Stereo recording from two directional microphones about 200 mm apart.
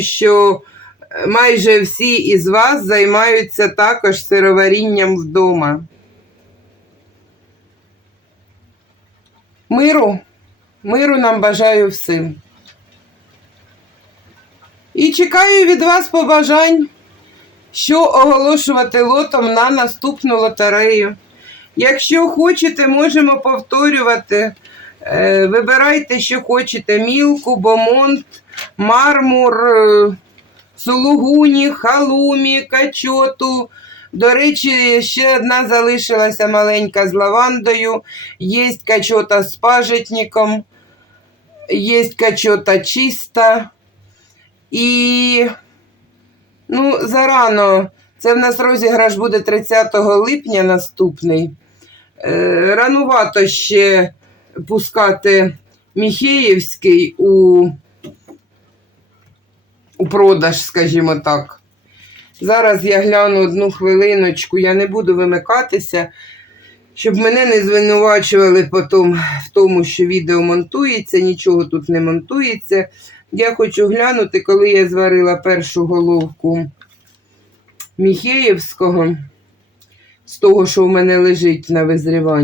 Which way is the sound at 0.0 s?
10° left (ahead or behind).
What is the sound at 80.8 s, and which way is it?
Speech, 15° left (ahead or behind).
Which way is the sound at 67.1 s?
15° left (ahead or behind).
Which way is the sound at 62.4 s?
25° left (ahead or behind).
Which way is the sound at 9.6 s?
20° left (ahead or behind).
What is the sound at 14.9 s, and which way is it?
Speech, 20° left (ahead or behind).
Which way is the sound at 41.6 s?
20° left (ahead or behind).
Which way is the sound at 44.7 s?
20° left (ahead or behind).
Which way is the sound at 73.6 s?
15° left (ahead or behind).